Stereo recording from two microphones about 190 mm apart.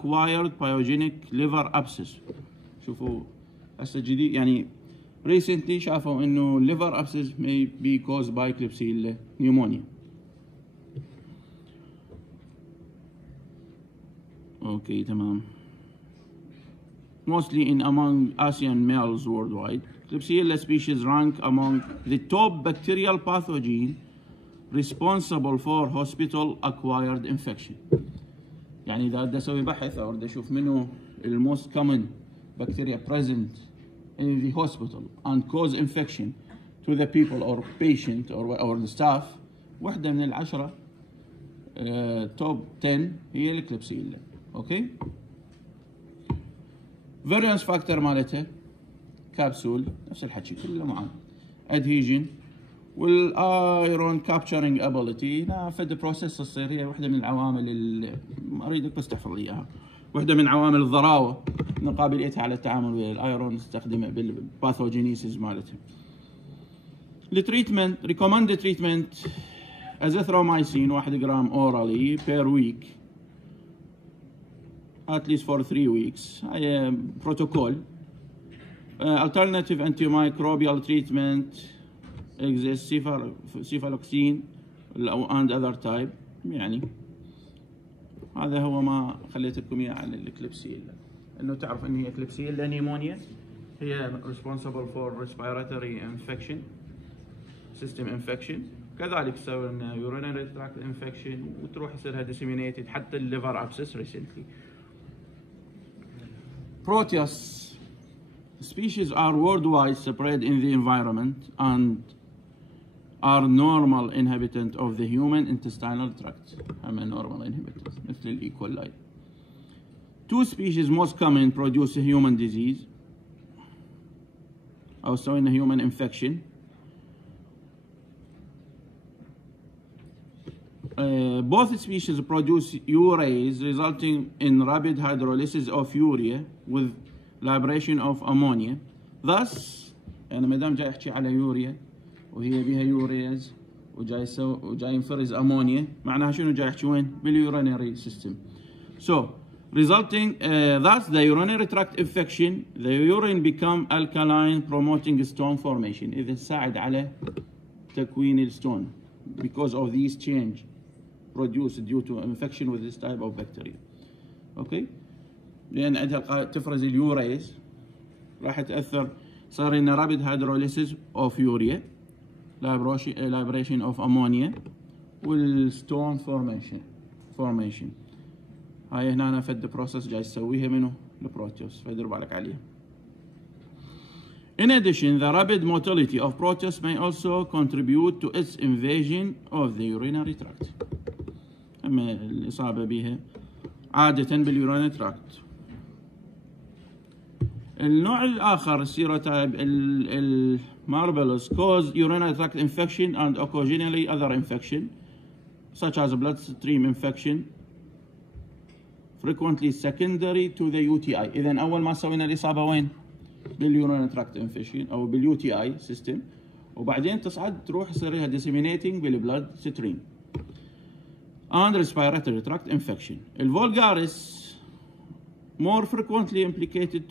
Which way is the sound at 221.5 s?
35° right (ahead or behind).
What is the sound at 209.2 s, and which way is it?
A man's voice, 35° right (ahead or behind).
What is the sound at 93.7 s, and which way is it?
A man's voice, 5° left (ahead or behind).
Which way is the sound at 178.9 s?
30° right (ahead or behind).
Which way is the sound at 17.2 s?
35° right (ahead or behind).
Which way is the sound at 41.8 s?
30° right (ahead or behind).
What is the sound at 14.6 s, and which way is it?
A man's voice, 30° right (ahead or behind).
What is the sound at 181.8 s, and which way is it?
A man's voice, 30° right (ahead or behind).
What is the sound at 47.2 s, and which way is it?
Speech, 30° right (ahead or behind).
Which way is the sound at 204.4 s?
35° right (ahead or behind).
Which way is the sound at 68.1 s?
35° right (ahead or behind).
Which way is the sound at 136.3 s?
30° right (ahead or behind).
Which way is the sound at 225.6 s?
35° right (ahead or behind).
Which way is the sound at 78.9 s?
35° right (ahead or behind).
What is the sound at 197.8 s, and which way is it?
A man's voice, 30° right (ahead or behind).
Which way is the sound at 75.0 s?
35° right (ahead or behind).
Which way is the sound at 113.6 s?
30° right (ahead or behind).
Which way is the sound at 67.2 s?
35° right (ahead or behind).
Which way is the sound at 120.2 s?
30° right (ahead or behind).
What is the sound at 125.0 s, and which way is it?
A man's voice, 30° right (ahead or behind).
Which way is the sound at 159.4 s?
35° right (ahead or behind).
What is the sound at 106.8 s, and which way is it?
A man's voice, 20° right (ahead or behind).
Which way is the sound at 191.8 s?
35° right (ahead or behind).